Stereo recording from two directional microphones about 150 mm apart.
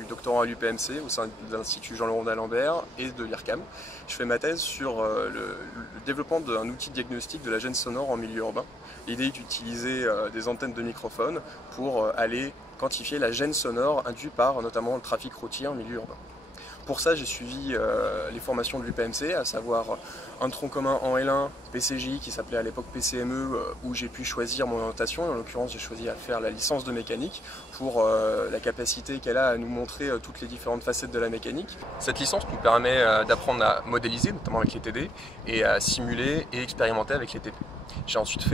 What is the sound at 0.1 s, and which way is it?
Speech, 15° left (ahead or behind).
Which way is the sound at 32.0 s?
Centre (ahead or behind).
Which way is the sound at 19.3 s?
15° left (ahead or behind).